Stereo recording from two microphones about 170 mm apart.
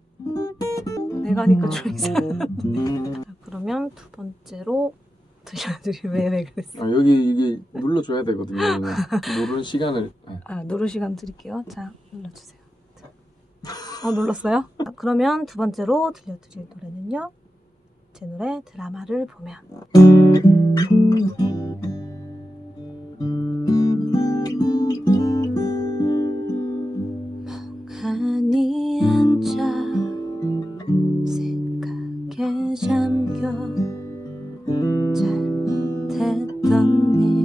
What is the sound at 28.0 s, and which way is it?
Music, centre (ahead or behind).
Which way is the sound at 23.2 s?
20° left (ahead or behind).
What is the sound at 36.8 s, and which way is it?
Music, 20° left (ahead or behind).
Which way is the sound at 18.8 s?
5° right (ahead or behind).